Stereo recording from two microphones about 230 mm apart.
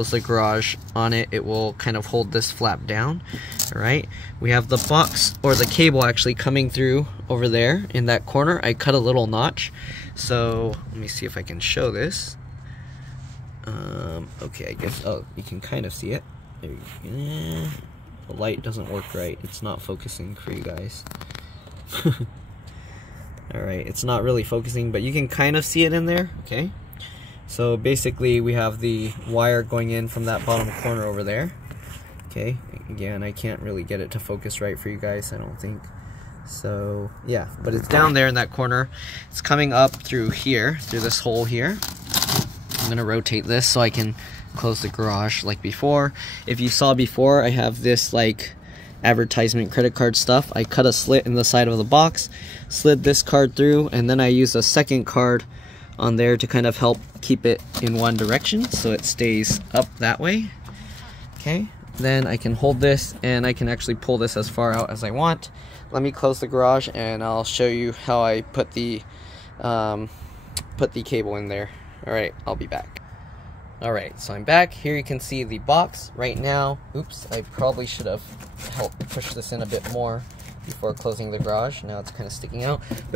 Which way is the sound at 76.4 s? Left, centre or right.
Centre.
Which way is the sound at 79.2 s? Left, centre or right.
Right.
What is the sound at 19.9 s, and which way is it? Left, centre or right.
Speech, right.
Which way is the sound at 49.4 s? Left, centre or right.
Centre.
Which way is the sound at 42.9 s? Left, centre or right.
Centre.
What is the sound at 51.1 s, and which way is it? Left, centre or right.
Speech, centre.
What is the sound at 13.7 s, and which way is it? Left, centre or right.
Speech, centre.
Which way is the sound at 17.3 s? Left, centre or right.
Right.